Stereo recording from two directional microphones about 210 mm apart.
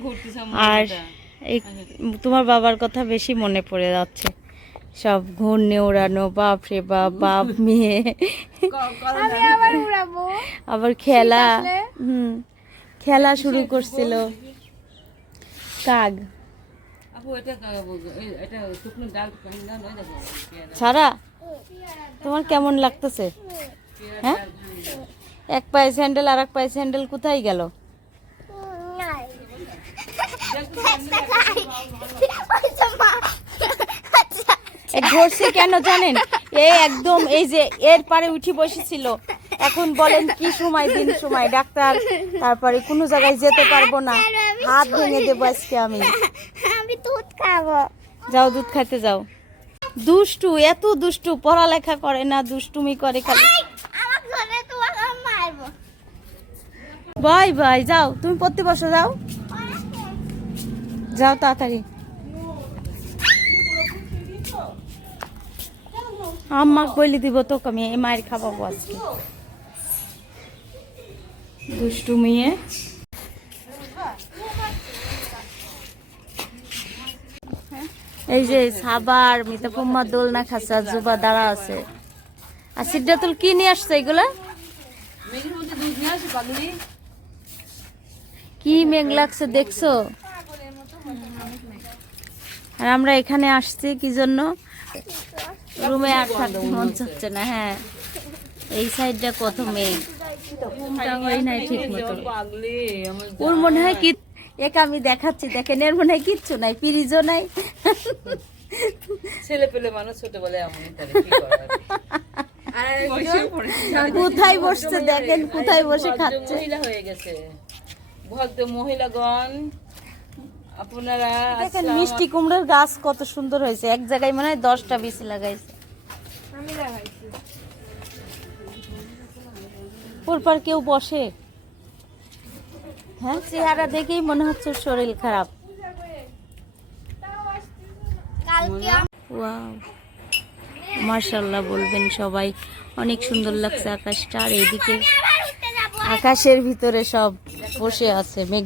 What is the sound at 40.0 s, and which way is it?
Speech, 50° left (ahead or behind).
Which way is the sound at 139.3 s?
Centre (ahead or behind).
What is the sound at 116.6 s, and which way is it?
A woman's voice, 50° right (ahead or behind).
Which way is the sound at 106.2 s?
10° left (ahead or behind).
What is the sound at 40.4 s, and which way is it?
A woman's voice, 35° left (ahead or behind).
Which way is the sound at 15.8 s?
25° right (ahead or behind).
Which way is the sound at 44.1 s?
35° left (ahead or behind).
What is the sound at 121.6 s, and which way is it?
A woman's voice, 15° right (ahead or behind).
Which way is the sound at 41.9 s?
35° left (ahead or behind).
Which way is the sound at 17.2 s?
40° left (ahead or behind).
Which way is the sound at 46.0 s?
35° left (ahead or behind).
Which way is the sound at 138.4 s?
25° left (ahead or behind).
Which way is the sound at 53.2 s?
25° right (ahead or behind).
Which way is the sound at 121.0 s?
45° right (ahead or behind).